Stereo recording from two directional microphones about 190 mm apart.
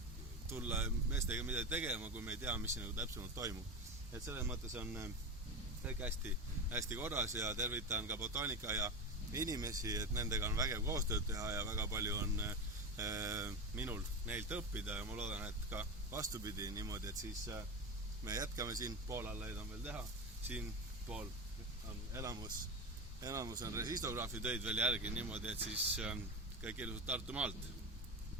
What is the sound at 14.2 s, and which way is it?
Speech, 10° right (ahead or behind).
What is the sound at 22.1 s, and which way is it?
Speech, 20° right (ahead or behind).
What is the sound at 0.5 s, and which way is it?
Speech, 10° right (ahead or behind).